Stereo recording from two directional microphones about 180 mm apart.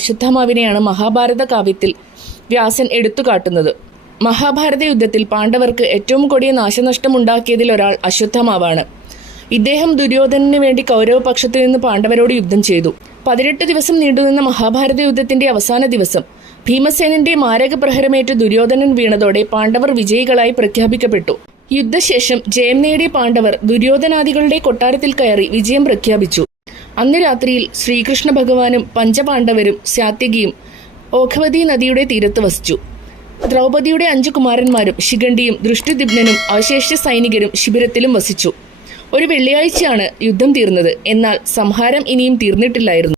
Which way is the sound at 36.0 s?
Centre (ahead or behind).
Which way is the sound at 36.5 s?
40° right (ahead or behind).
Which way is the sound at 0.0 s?
30° right (ahead or behind).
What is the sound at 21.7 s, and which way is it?
Speech, 40° right (ahead or behind).